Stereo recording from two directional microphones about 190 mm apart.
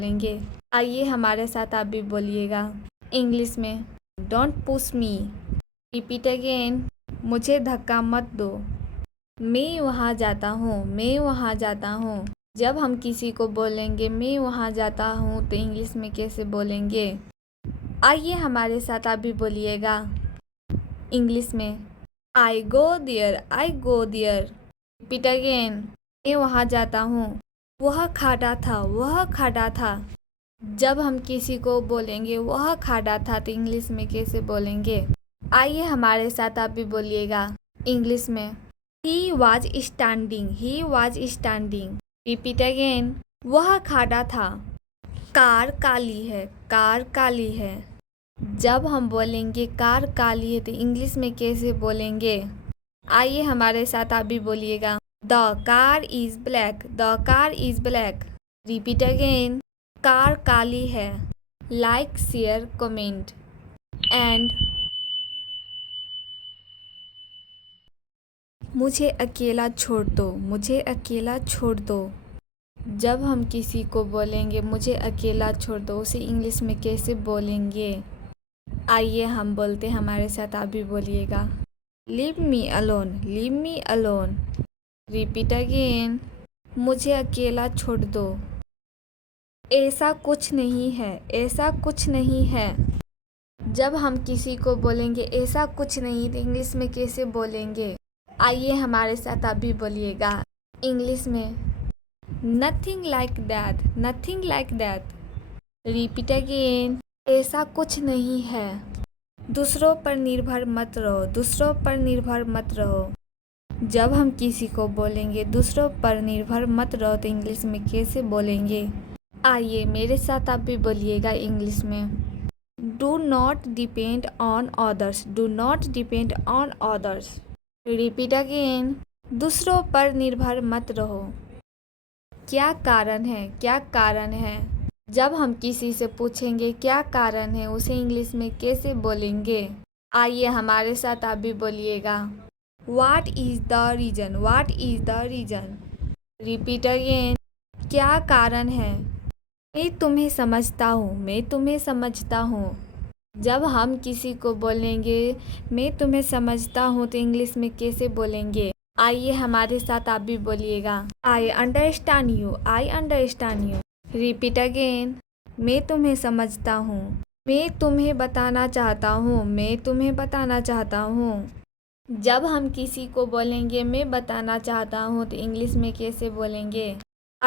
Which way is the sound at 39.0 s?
40° left (ahead or behind).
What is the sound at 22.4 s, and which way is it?
A woman's voice, 30° left (ahead or behind).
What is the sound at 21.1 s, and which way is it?
A woman's voice, 25° left (ahead or behind).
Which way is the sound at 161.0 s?
40° left (ahead or behind).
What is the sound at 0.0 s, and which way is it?
A woman's voice, 30° left (ahead or behind).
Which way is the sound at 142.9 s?
40° left (ahead or behind).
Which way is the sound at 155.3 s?
35° left (ahead or behind).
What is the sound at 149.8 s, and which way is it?
A woman's voice, 45° left (ahead or behind).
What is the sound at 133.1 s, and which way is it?
A woman's voice, 30° left (ahead or behind).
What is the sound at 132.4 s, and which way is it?
A woman's voice, 35° left (ahead or behind).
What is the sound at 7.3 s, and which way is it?
A woman's voice, 40° left (ahead or behind).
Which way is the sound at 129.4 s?
35° left (ahead or behind).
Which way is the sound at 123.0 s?
45° left (ahead or behind).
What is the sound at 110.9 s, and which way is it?
A woman's voice, 35° left (ahead or behind).